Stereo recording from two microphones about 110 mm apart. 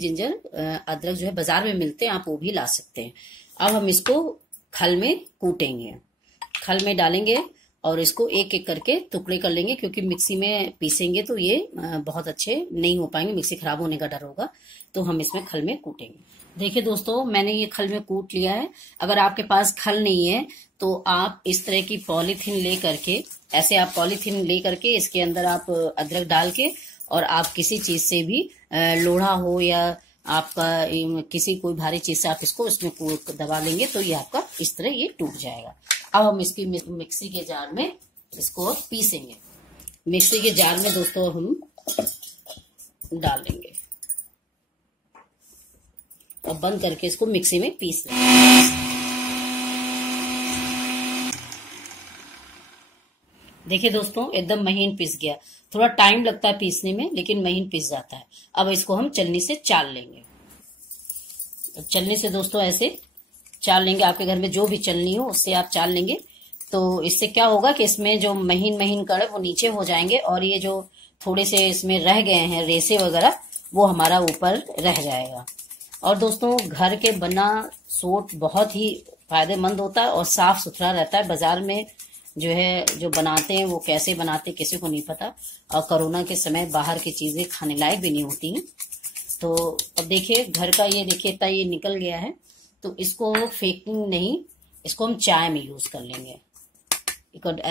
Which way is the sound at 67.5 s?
45° left (ahead or behind).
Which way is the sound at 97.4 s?
35° left (ahead or behind).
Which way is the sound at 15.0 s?
60° left (ahead or behind).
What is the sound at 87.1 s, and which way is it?
A woman's voice, 40° left (ahead or behind).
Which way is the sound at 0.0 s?
30° left (ahead or behind).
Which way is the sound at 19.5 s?
25° left (ahead or behind).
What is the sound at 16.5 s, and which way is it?
Speech, 50° left (ahead or behind).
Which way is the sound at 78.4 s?
40° left (ahead or behind).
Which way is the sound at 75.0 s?
30° left (ahead or behind).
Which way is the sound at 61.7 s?
50° left (ahead or behind).